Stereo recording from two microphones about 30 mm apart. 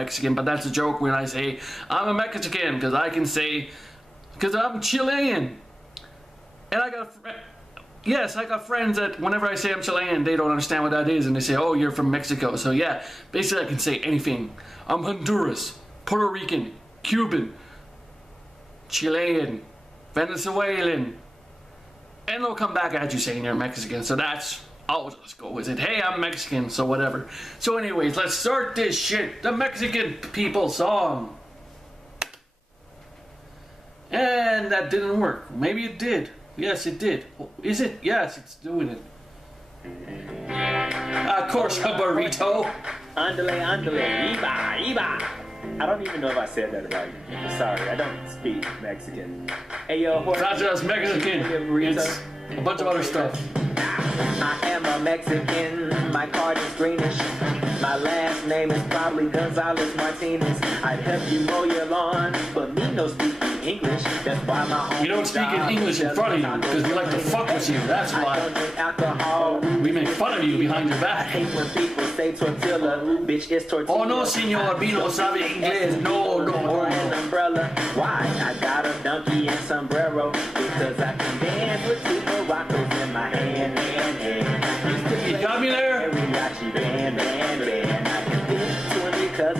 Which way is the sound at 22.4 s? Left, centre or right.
Centre.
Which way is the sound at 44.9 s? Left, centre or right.
Centre.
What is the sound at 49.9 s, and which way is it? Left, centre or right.
A man's voice, centre.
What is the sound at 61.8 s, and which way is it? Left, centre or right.
A man's voice, centre.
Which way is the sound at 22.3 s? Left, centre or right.
Centre.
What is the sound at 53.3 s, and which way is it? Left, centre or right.
Speech, right.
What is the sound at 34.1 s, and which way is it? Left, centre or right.
Speech, centre.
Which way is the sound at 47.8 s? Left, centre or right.
Centre.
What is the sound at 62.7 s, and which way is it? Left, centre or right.
Music, right.